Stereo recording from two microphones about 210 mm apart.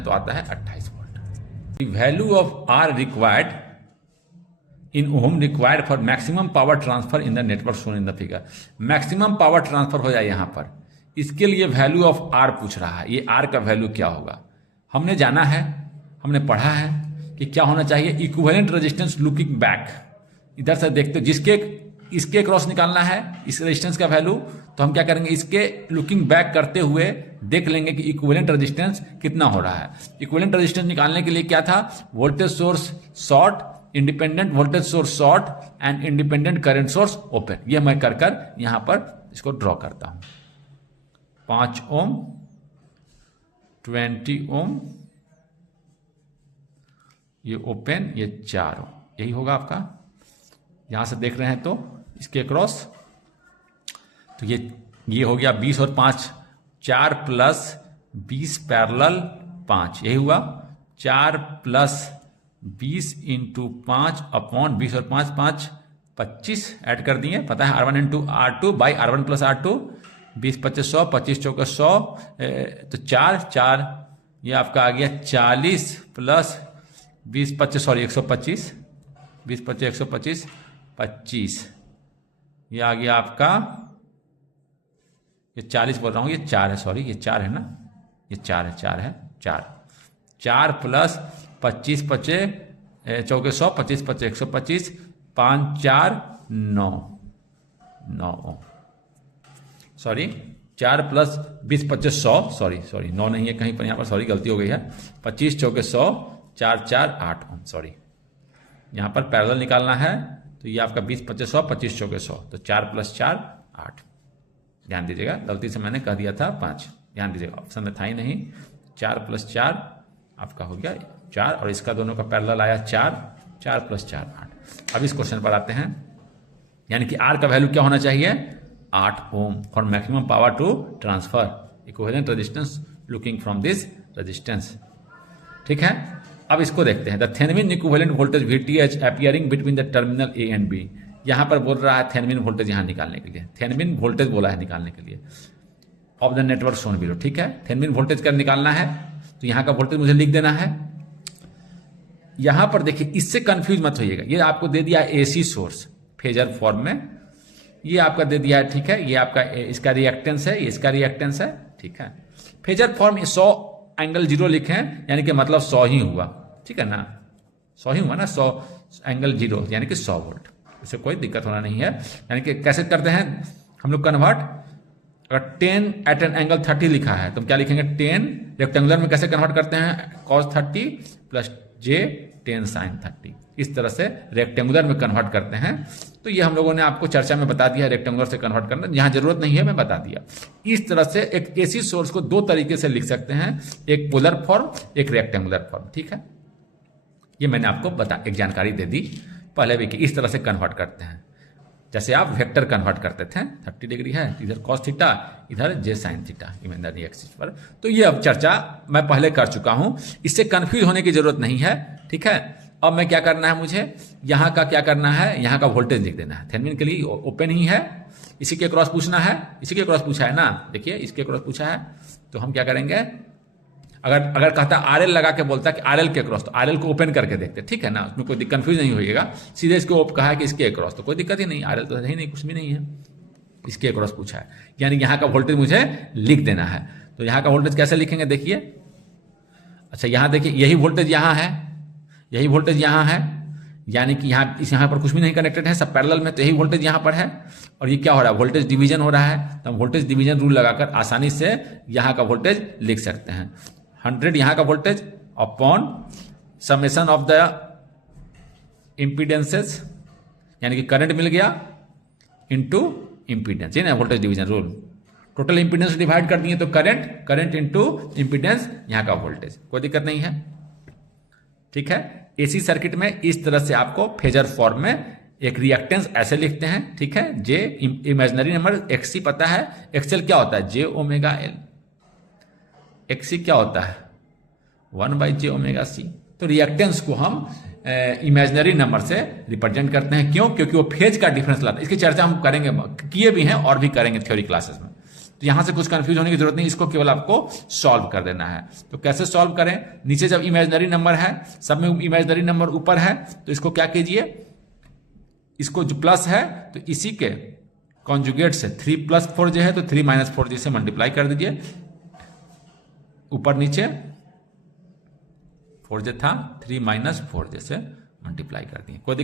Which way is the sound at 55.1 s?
60° right (ahead or behind).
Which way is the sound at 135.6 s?
55° right (ahead or behind).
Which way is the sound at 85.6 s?
60° right (ahead or behind).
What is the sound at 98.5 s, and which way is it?
A man's voice, 55° right (ahead or behind).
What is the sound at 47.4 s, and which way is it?
A man's voice, 60° right (ahead or behind).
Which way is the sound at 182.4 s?
55° right (ahead or behind).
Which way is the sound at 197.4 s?
55° right (ahead or behind).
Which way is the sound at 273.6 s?
55° right (ahead or behind).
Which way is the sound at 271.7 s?
55° right (ahead or behind).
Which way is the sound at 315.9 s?
60° right (ahead or behind).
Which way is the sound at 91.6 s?
55° right (ahead or behind).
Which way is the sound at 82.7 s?
60° right (ahead or behind).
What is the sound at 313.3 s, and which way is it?
A man's voice, 60° right (ahead or behind).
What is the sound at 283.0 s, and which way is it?
A man's voice, 55° right (ahead or behind).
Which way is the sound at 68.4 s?
60° right (ahead or behind).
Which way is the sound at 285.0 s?
55° right (ahead or behind).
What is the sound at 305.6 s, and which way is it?
A man's voice, 60° right (ahead or behind).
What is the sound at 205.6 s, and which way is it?
Speech, 55° right (ahead or behind).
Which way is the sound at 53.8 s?
60° right (ahead or behind).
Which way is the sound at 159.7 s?
55° right (ahead or behind).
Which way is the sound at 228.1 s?
55° right (ahead or behind).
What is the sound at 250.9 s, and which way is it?
A man's voice, 55° right (ahead or behind).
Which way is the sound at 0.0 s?
55° right (ahead or behind).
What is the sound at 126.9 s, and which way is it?
A man's voice, 55° right (ahead or behind).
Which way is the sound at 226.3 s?
55° right (ahead or behind).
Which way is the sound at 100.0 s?
55° right (ahead or behind).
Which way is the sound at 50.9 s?
55° right (ahead or behind).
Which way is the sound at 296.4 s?
60° right (ahead or behind).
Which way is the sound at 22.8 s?
55° right (ahead or behind).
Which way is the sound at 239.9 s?
55° right (ahead or behind).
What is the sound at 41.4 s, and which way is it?
A man's voice, 55° right (ahead or behind).